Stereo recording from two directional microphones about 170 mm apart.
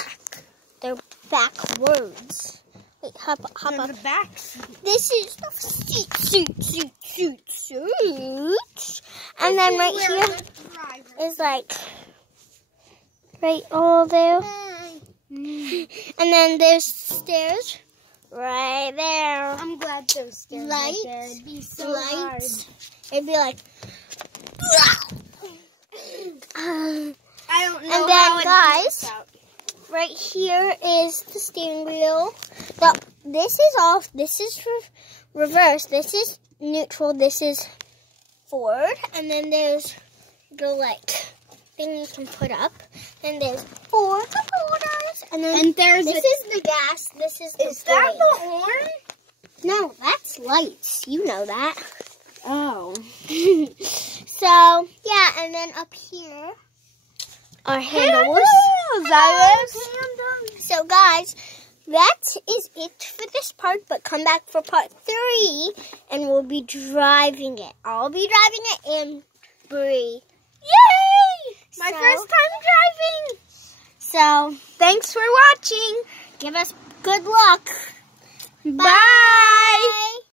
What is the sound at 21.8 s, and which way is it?
A child's voice, 20° right (ahead or behind).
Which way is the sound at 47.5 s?
20° right (ahead or behind).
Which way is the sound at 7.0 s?
50° right (ahead or behind).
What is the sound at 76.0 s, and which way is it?
Speech, 10° left (ahead or behind).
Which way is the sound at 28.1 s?
5° right (ahead or behind).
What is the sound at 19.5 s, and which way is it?
A child's voice, 10° left (ahead or behind).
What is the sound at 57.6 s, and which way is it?
Speech, 5° right (ahead or behind).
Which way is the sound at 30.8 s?
25° left (ahead or behind).